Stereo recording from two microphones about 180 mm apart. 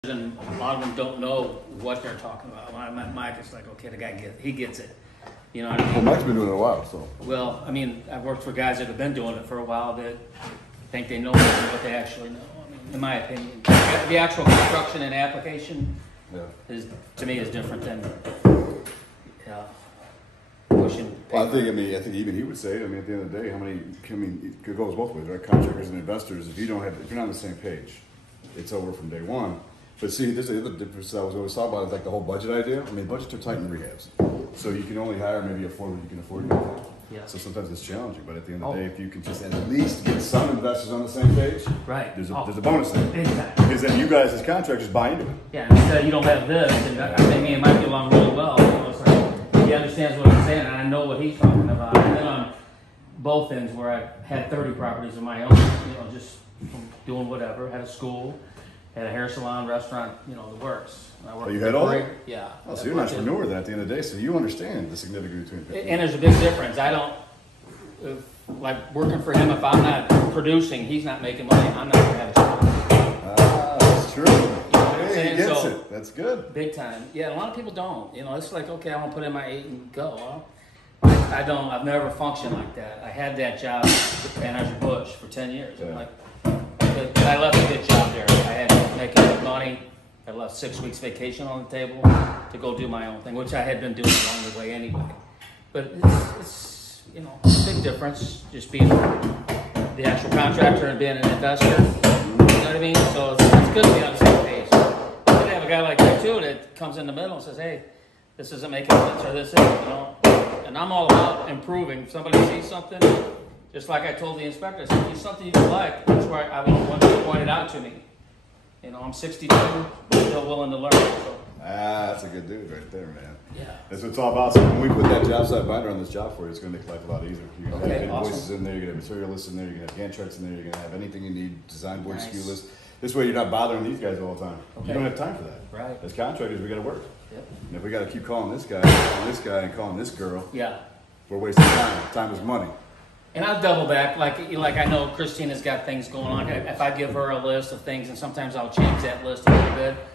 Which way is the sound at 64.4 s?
Centre (ahead or behind).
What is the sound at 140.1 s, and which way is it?
A man's voice, centre (ahead or behind).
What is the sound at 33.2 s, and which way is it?
Speech, 20° left (ahead or behind).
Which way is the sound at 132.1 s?
Centre (ahead or behind).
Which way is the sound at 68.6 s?
Centre (ahead or behind).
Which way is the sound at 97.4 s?
Centre (ahead or behind).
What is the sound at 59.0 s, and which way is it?
Speech, centre (ahead or behind).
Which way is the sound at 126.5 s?
Centre (ahead or behind).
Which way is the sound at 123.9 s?
5° left (ahead or behind).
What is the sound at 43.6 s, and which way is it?
Speech, centre (ahead or behind).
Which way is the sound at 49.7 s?
Centre (ahead or behind).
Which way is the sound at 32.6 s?
Centre (ahead or behind).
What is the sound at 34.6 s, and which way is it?
Speech, 5° left (ahead or behind).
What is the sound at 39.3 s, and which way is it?
Speech, centre (ahead or behind).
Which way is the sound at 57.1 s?
5° left (ahead or behind).